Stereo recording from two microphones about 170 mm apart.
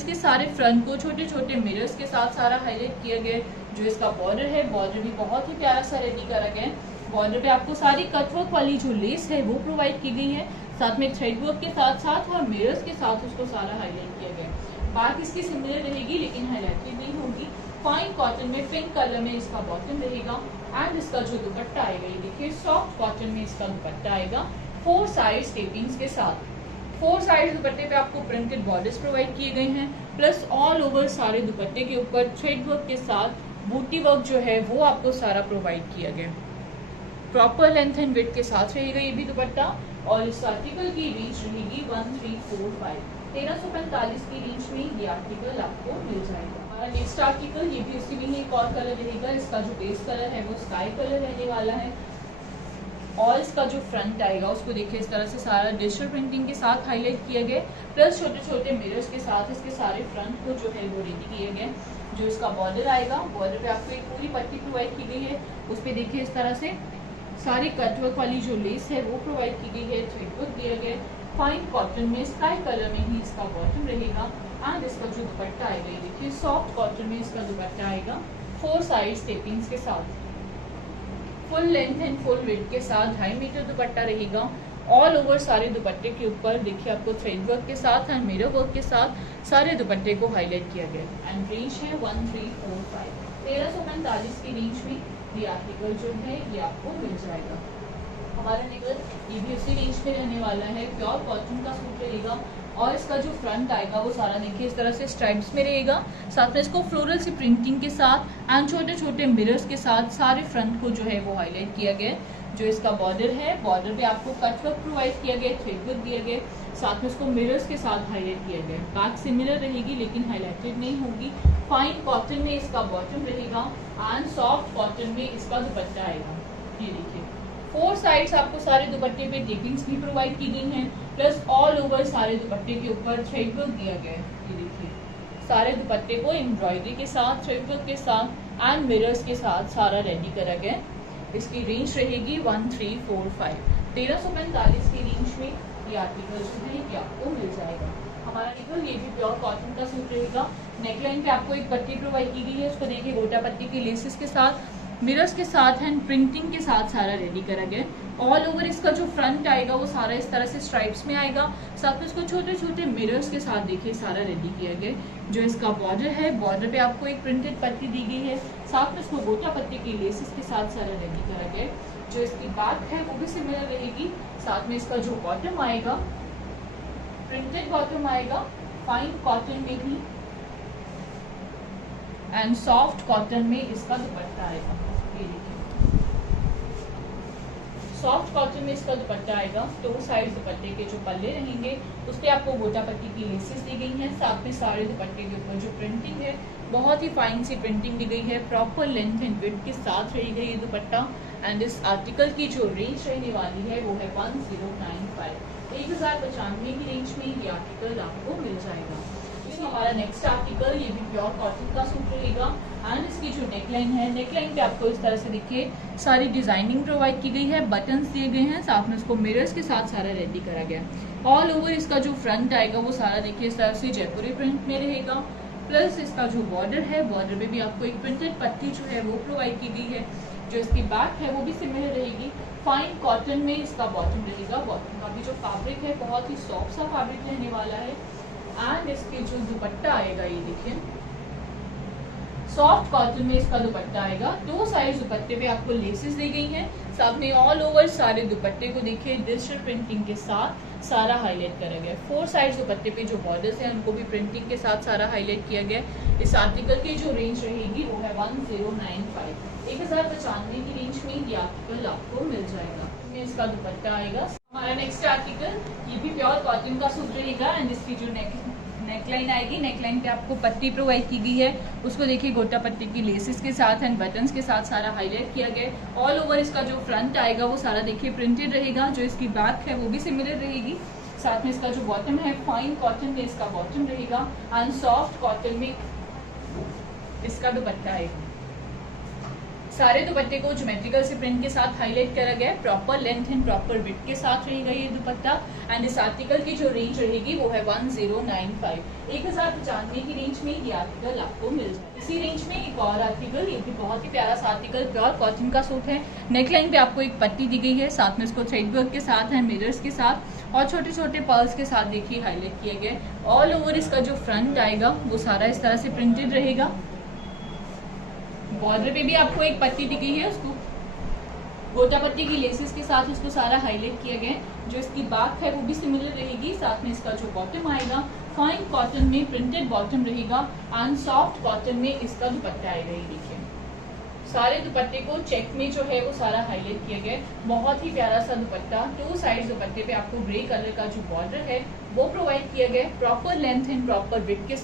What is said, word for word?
इसके सारे फ्रंट को छोटे छोटे मिरर्स के साथ सारा हाईलाइट किया गया। जो इसका बॉर्डर है, बॉर्डर भी बहुत ही प्यारा सा रेडी करा गया है। बॉर्डर पे आपको सारी कटवर्क वाली जो लेस है वो प्रोवाइड की गई है, साथ में थ्रेड वर्क के साथ साथ और मिरर्स के साथ उसको सारा हाईलाइट किया गया। बात इसकी सिमिलर रहेगी लेकिन हाईलाइट की नहीं होगी। फाइन कॉटन में पिंक कलर में इसका बॉटम रहेगा एंड इसका जो दुपट्टा आएगा, ये देखिए सॉफ्ट कॉटन में इसका दुपट्टा आएगा फोर साइड स्टेपिंग्स के साथ। फोर साइड दुपट्टे पे आपको प्रिंटेड बॉर्डर्स प्रोवाइड किए गए हैं, प्लस ऑल ओवर सारे दुपट्टे के ऊपर थ्रेड वर्क के साथ बूटी वर्क जो है वो आपको सारा प्रोवाइड किया गया। प्रॉपर लेंथ एंड विड्थ के साथ रहेगा ये भी दुपट्टा और इस आर्टिकल की रीच रहेगी वन थ्री फोर फाइव तेरह सौ पैंतालीस की रेंज में ये आर्टिकल आपको मिल जाएगा। हमारा नेक्स्ट आर्टिकल ये भी उसी में एक और कलर रहेगा। इसका जो बेस कलर है वो स्काई कलर रहने वाला है और इसका जो फ्रंट आएगा उसको देखिए इस तरह से सारा डिजिटल प्रिंटिंग के साथ हाईलाइट किया गया, प्लस छोटे छोटे मिरर्स के साथ इसके सारे फ्रंट को जो है वो रेडी किए गए। जो इसका बॉर्डर आएगा, बॉर्डर पे आपको एक पूरी पट्टी प्रोवाइड की गई है, उस पर देखिए इस तरह से सारी कटवर्क वाली जो लेस है वो प्रोवाइड की गई है, थ्रेड वर्क दिया गया। फाइन कॉटन में स्काई कलर में ही इसका बॉटम रहेगा एंड इसका जो दुपट्टा आएगा, ये देखिए सॉफ्ट कॉटन में इसका दुपट्टा आएगा फोर साइड स्टेपिंग्स के साथ। Full length and full width के साथ ढाई मीटर दुपट्टा रहेगा। ऑल ओवर सारे दुपट्टे के ऊपर देखिए आपको थ्रेड वर्क के साथ एंड मिरर वर्क के साथ सारे दुपट्टे को हाईलाइट किया गया एंड रेंज है वन थ्री फोर फाइव तेरह सौ पैंतालीस की रेंज में ये आर्टिकल जो है ये आपको मिल जाएगा। हमारा नेक्स्ट ये भी उसी रेंज में रहने वाला है, प्योर कॉटन का सूट रहेगा और इसका जो फ्रंट आएगा वो सारा देखिए इस तरह से स्ट्राइप्स में रहेगा, साथ में इसको फ्लोरल से प्रिंटिंग के साथ एंड छोटे छोटे मिरर्स के साथ सारे फ्रंट को जो है वो हाईलाइट किया गया। जो इसका बॉर्डर है, बॉर्डर पे आपको कट वर्क प्रोवाइड किया गया, थ्रेड वर्क दिया गया, साथ में इसको मिरर्स के साथ हाईलाइट किया गया। बैक सिमिलर रहेगी लेकिन हाईलाइटेड नहीं होगी। फाइन कॉटन में इसका बॉटम रहेगा एंड सॉफ्ट कॉटन में इसका दुपट्टा आएगा। ये देखिए फोर साइड्स आपको सारे दुपट्टे पे टेपिंग्स भी प्रोवाइड की गई हैं, प्लस ऑल ओवर सारे दुपट्टे के ऊपर थ्रेड वर्क दिया गया है। ये देखिए सारे दुपट्टे को एम्ब्रॉयडरी के साथ, थ्रेड वर्क के साथ एंड मिरर्स के साथ सारा रेडी करा गया। इसकी रेंज रहेगी वन थ्री फोर फाइव तेरह सौ पैंतालीस की रेंज में ये आर्टिकल जो है ये आपको मिल जाएगा। हमारा आर्टिकल ये भी प्योर कॉटन का सूट रहेगा। नेकलाइन पे आपको एक पट्टी प्रोवाइड की गई है, उसको देखिए गोटा पट्टी की लेसेस के साथ, मिरर्स के साथ एंड प्रिंटिंग के साथ सारा रेडी करा गया। ऑल ओवर इसका जो फ्रंट आएगा वो सारा इस तरह से स्ट्राइप्स में आएगा, साथ में इसको छोटे छोटे मिरर्स के साथ देखिए सारा रेडी किया गया। जो इसका बॉर्डर है, बॉर्डर पे आपको एक प्रिंटेड पट्टी दी गई है, साथ में इसको गोटा पट्टी की लेसेस के साथ सारा रेडी करा गया। जो इसकी बैक है वो भी सिमिलर रहेगी, साथ में इसका जो बॉटम आएगा प्रिंटेड बॉटम आएगा, फाइन कॉटन में भी एंड सॉफ्ट कॉटन में इसका दुपट्टा आएगा। ये देखिए सॉफ्ट कॉटन में इसका दुपट्टा आएगा। टू साइड दुपट्टे के जो पल्ले रहेंगे उस पर आपको गोटा पट्टी की लेसेस दी गई हैं। साथ में सारे दुपट्टे के ऊपर जो प्रिंटिंग है बहुत ही फाइन सी प्रिंटिंग दी गई है। प्रॉपर लेंथ एंड विड्थ के साथ रहेगा ये दुपट्टा। एंड इस आर्टिकल की जो रेंज रहने वाली है वो है वन जीरो नाइन फाइव एक हजार पचानवे की रेंज में ये आर्टिकल आपको मिल जाएगा। तो हमारा नेक्स्ट आर्टिकल ये भी प्योर कॉटन का सूट रहेगा। एंड इसकी जो नेकलाइन है, नेकलाइन पे आपको इस तरह से देखिए सारी डिजाइनिंग प्रोवाइड की गई है, बटन्स दिए गए हैं, साथ में उसको मिरर्स के साथ सारा रेडी करा गया। ऑल ओवर इसका जो फ्रंट आएगा वो सारा देखिए इस तरह से जयपुरी प्रिंट में रहेगा। प्लस इसका जो बॉर्डर है, बॉर्डर में भी आपको एक प्रिंटेड पट्टी जो है वो प्रोवाइड की गई है। जो इसकी बैक है वो भी सिमिलर रहेगी। फाइन कॉटन में इसका बॉटम रहेगा। बॉटम का भी जो फैब्रिक है बहुत ही सॉफ्ट सा फैब्रिक रहने वाला है। एंड इसके जो दुपट्टा आएगा ये देखिए सॉफ्ट कॉटन में इसका दुपट्टा आएगा। दो साइड दुपट्टे पे आपको लेसेस दी गई हैं। साथ में ऑल ओवर सारे दुपट्टे को देखिए डिजिटल प्रिंटिंग के साथ सारा हाईलाइट करा गया। फोर साइड दुपट्टे पे जो बॉर्डर्स हैं उनको भी प्रिंटिंग के साथ सारा हाईलाइट किया गया। इस आर्टिकल की जो रेंज रहेगी वो है वन जीरो नाइन फाइव एक हजार पचानवे की रेंज में ये आर्टिकल आपको मिल जाएगा। इसका दुपट्टा आएगा। हमारा नेक्स्ट आर्टिकल ये भी प्योर कॉटन का सूट रहेगा। एंड इसकी जो नेक नेकलाइन आएगी, नेकलाइन पे आपको पट्टी प्रोवाइड की गई है। उसको देखिए गोटा पट्टी की लेसेस के साथ एंड बटन्स के साथ सारा हाईलाइट किया गया। ऑल ओवर इसका जो फ्रंट आएगा वो सारा देखिए प्रिंटेड रहेगा। जो इसकी बैक है वो भी सिमिलर रहेगी। साथ में इसका जो बॉटम है फाइन कॉटन में इसका बॉटम रहेगा। एंड सॉफ्ट कॉटन में इसका दुपट्टा आएगा। सारे दुपट्टे को ज्योमेट्रिकल से प्रिंट के साथ हाईलाइट करा गया है। Proper length and proper width के साथ रहेगा ये दुपट्टा। एंड इस आर्टिकल की जो रेंज रहेगी वो है वन जीरो नाइन फाइव एक हजार पचानवे की रेंज में ये आर्टिकल आपको मिल जाएगा। इसी रेंज में एक और आर्टिकल, ये भी बहुत ही प्यारा सा आर्टिकल प्योर कॉटन का सूट है। नेकलाइन पे आपको एक पट्टी दी गई है, साथ में इसको थ्रेड वर्क के साथ है, मिरर्स के साथ और छोटे छोटे पर्ल्स के साथ देखिए हाईलाइट किया गया। ऑल ओवर इसका जो फ्रंट आएगा वो सारा इस तरह से प्रिंटेड रहेगा। बॉर्डर पे भी आपको एक पट्टी दी गई है, उसको गोटा पट्टी की लेसेस के साथ उसको सारा हाईलाइट किया गया है। जो इसकी बैक है वो भी सिमिलर रहेगी। साथ में इसका जो बॉटम आएगा फाइन कॉटन में प्रिंटेड बॉटम रहेगा। एंड सॉफ्ट कॉटन में इसका दुपट्टा आएगा। ये देखिए सारे दुपट्टे को चेक में जो है वो सारा हाईलाइट किया गया। बहुत ही प्यारा सा दुपट्टा। टू साइड दुपट्टे पे आपको ग्रे कलर का जो बॉर्डर है वो प्रोवाइड किया गया। Proper length and proper width के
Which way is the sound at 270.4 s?
70° right (ahead or behind).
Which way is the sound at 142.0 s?
65° right (ahead or behind).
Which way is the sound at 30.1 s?
50° right (ahead or behind).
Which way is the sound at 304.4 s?
55° right (ahead or behind).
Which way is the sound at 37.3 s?
90° right.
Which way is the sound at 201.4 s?
60° right (ahead or behind).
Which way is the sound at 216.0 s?
75° right (ahead or behind).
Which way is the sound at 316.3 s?
60° right (ahead or behind).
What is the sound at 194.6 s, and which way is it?
A woman's voice, 50° right (ahead or behind).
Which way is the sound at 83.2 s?
65° right (ahead or behind).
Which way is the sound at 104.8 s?
70° right (ahead or behind).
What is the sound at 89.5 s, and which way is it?
A woman's voice, 90° right.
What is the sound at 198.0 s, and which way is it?
A woman's voice, 55° right (ahead or behind).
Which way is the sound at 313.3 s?
90° right.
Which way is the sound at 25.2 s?
45° right (ahead or behind).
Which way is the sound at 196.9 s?
75° right (ahead or behind).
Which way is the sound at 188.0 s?
45° right (ahead or behind).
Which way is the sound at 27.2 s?
60° right (ahead or behind).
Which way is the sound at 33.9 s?
45° right (ahead or behind).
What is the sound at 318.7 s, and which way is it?
A woman's voice, 50° right (ahead or behind).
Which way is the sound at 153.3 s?
65° right (ahead or behind).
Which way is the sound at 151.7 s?
30° right (ahead or behind).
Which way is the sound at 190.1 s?
45° right (ahead or behind).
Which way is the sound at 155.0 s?
90° right.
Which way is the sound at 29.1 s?
75° right (ahead or behind).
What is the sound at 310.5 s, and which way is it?
A woman's voice, 60° right (ahead or behind).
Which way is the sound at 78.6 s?
40° right (ahead or behind).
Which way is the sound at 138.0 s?
35° right (ahead or behind).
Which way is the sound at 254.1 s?
75° right (ahead or behind).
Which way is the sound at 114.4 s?
25° right (ahead or behind).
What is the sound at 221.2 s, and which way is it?
A woman's voice, 60° right (ahead or behind).